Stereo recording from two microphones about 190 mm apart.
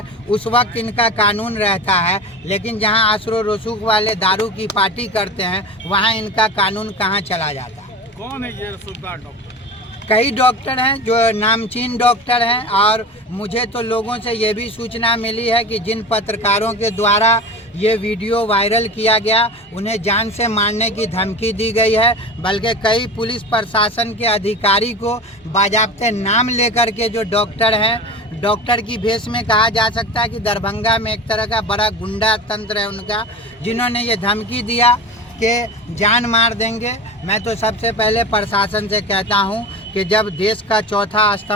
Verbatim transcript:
उस वक्त इनका कानून रहता है, लेकिन जहाँ असरो रसूख वाले दारू की पार्टी करते हैं वहाँ इनका कानून कहाँ चला जाता है। कौन है ये रसूखदार डॉक्टर? कई डॉक्टर हैं जो नामचीन डॉक्टर हैं, और मुझे तो लोगों से ये भी सूचना मिली है कि जिन पत्रकारों के द्वारा ये वीडियो वायरल किया गया उन्हें जान से मारने की धमकी दी गई है, बल्कि कई पुलिस प्रशासन के अधिकारी को बाजाब्ते नाम लेकर के जो डॉक्टर हैं, डॉक्टर की भेष में कहा जा सकता है कि दरभंगा में एक तरह का बड़ा गुंडा तंत्र है उनका, जिन्होंने ये धमकी दिया कि जान मार देंगे। मैं तो सबसे पहले प्रशासन से कहता हूँ कि जब देश का चौथा स्तंभ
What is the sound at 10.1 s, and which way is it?
Speech, 30° left (ahead or behind).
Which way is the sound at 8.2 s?
10° left (ahead or behind).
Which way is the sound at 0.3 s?
30° left (ahead or behind).